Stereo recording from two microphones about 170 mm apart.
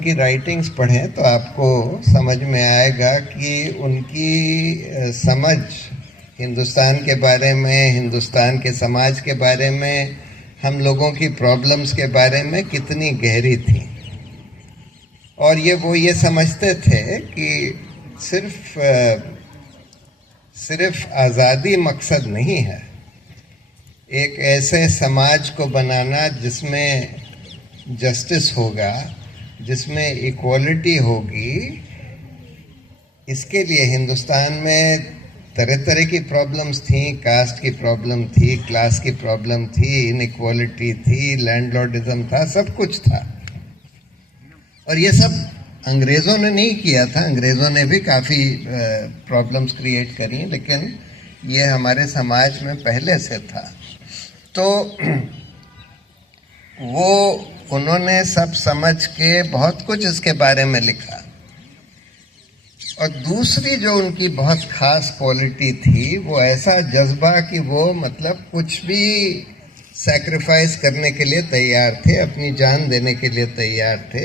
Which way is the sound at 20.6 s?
50° left (ahead or behind).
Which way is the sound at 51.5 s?
30° left (ahead or behind).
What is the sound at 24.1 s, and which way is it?
A man's voice, 50° left (ahead or behind).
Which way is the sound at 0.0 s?
40° left (ahead or behind).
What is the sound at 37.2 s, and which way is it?
Speech, 50° left (ahead or behind).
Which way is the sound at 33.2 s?
45° left (ahead or behind).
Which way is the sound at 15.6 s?
50° left (ahead or behind).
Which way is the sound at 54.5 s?
10° right (ahead or behind).